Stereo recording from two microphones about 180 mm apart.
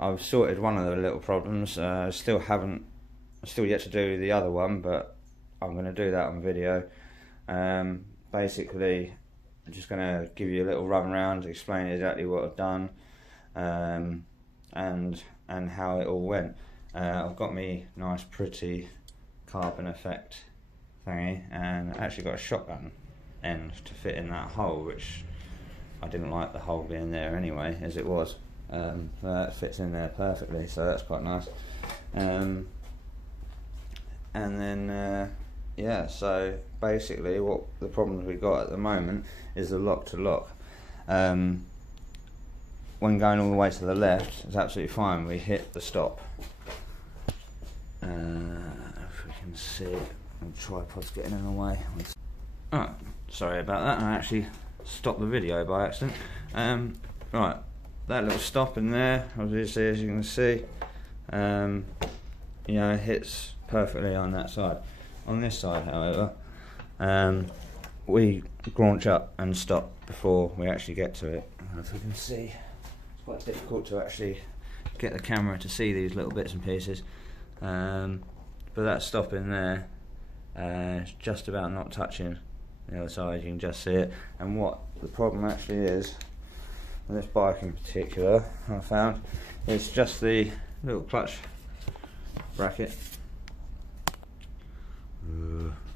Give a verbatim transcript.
I've sorted one of the little problems. Uh, still haven't, still yet to do the other one, but I'm going to do that on video. Um, basically, I'm just going to give you a little run around, explain exactly what I've done, um, and and how it all went. Uh, I've got me nice, pretty carbon effect thingy, and I actually got a shotgun end to fit in that hole, which I didn't like the hole being there anyway, as it was. Um, that fits in there perfectly, so that's quite nice. Um, and then uh, yeah, so basically what the problems we got at the moment is the lock to lock. Um, when going all the way to the left, it's absolutely fine. We hit the stop. Uh, if we can see it, the tripod's getting in the way. Oh, sorry about that. I actually stopped the video by accident. Um, right. That little stop in there, obviously, as you can see, um, you know, hits perfectly on that side. On this side, however, um, we graunch up and stop before we actually get to it. As you can see, it's quite difficult to actually get the camera to see these little bits and pieces. Um, but that stop in there uh, is just about not touching the other side. You can just see it. And what the problem actually is, this bike in particular, I found, it's just the little clutch bracket. Uh,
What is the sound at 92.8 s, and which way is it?
Speech, 20° right (ahead or behind).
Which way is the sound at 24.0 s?
5° left (ahead or behind).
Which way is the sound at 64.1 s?
30° left (ahead or behind).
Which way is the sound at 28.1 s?
25° right (ahead or behind).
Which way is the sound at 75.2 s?
Centre (ahead or behind).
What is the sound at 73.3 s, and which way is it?
Speech, 45° right (ahead or behind).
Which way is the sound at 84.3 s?
15° right (ahead or behind).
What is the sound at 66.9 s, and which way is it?
Speech, centre (ahead or behind).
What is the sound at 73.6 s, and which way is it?
Speech, 20° right (ahead or behind).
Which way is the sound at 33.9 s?
Centre (ahead or behind).